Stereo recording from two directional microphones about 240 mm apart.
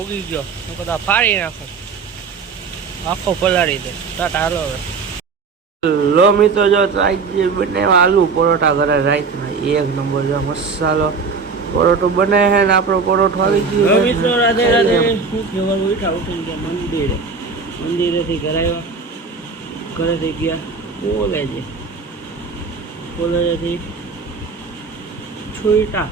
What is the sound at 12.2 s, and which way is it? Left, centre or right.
Speech, right.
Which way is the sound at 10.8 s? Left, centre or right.
Right.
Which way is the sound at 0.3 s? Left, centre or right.
Centre.